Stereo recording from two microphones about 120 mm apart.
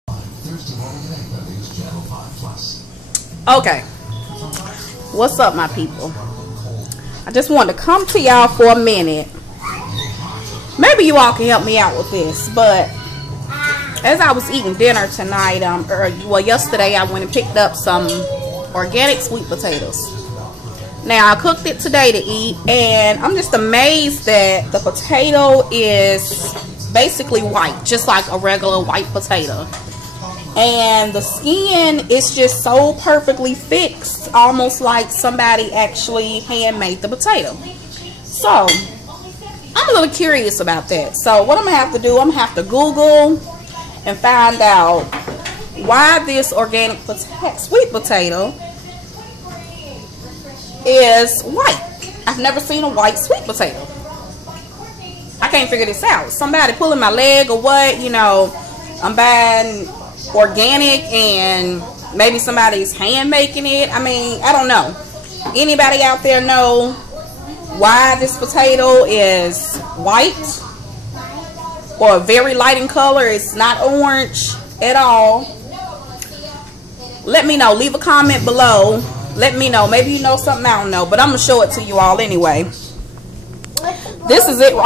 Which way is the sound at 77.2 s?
15° left (ahead or behind).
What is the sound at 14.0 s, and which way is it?
A woman's voice, 15° left (ahead or behind).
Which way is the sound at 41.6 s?
40° left (ahead or behind).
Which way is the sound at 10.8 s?
10° left (ahead or behind).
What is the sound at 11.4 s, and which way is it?
Speech, 20° left (ahead or behind).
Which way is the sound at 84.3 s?
10° left (ahead or behind).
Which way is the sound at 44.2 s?
30° left (ahead or behind).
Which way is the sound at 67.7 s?
25° left (ahead or behind).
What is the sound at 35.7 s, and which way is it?
A woman's voice, 40° left (ahead or behind).